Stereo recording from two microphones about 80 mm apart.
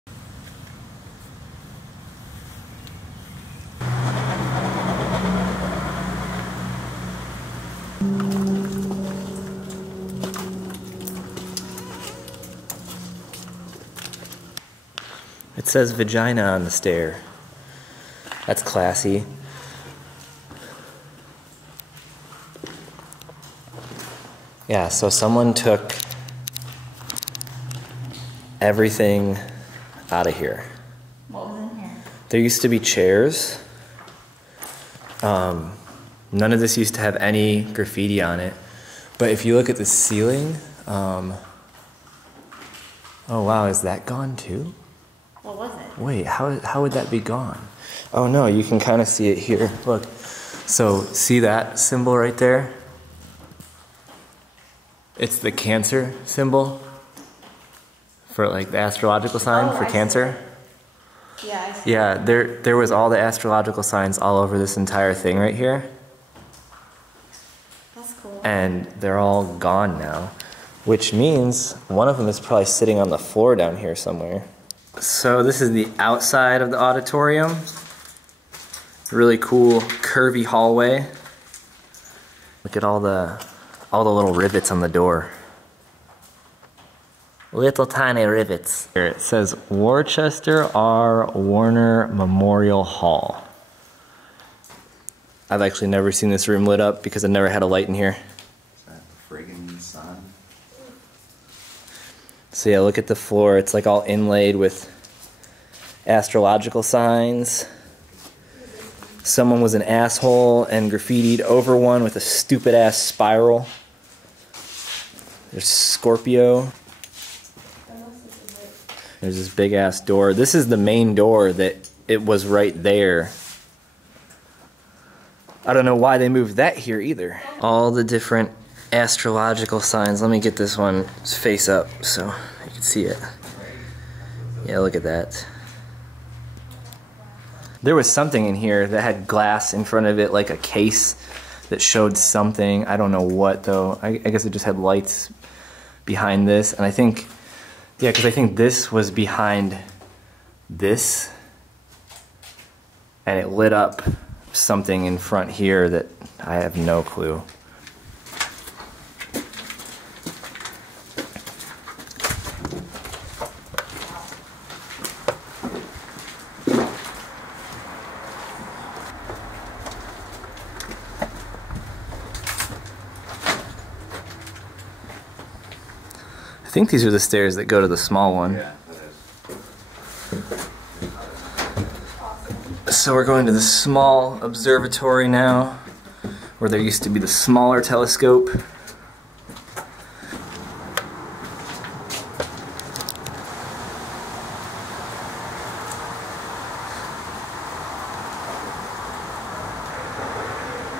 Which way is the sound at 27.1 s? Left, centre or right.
Right.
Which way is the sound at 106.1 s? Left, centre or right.
Centre.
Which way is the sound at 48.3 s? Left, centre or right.
Right.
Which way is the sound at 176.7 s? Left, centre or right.
Centre.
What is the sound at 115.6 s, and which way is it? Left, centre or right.
Speech, centre.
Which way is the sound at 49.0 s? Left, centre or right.
Centre.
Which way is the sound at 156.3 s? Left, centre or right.
Centre.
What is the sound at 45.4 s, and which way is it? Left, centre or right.
Speech, centre.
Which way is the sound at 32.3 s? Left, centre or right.
Centre.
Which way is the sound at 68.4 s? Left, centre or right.
Centre.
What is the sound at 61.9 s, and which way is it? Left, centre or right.
Speech, centre.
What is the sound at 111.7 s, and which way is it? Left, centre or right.
Speech, centre.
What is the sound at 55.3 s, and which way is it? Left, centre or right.
Speech, centre.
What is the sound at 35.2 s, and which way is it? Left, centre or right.
Speech, centre.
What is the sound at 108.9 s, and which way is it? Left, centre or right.
Speech, centre.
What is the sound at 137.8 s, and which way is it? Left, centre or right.
Speech, centre.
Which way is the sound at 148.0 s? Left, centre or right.
Centre.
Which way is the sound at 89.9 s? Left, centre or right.
Centre.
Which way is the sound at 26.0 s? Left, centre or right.
Right.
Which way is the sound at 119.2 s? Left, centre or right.
Centre.